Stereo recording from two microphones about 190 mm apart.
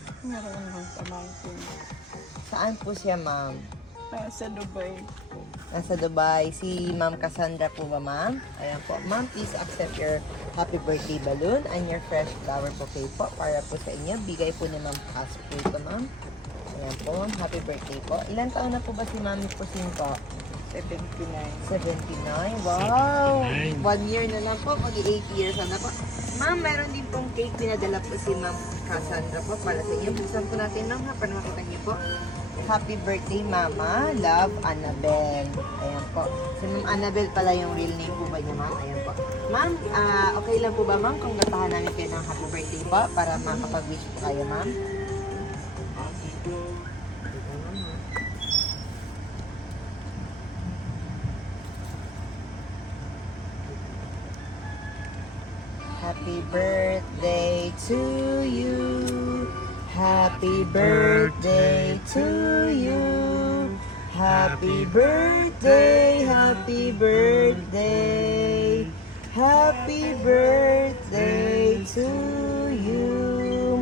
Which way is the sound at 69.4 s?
35° left (ahead or behind).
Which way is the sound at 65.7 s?
30° left (ahead or behind).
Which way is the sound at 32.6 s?
25° left (ahead or behind).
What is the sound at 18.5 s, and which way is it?
Speech, 25° left (ahead or behind).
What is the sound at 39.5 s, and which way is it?
Speech, 20° left (ahead or behind).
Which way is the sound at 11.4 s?
25° left (ahead or behind).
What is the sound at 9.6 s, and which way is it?
Speech, 30° left (ahead or behind).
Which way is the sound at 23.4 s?
Centre (ahead or behind).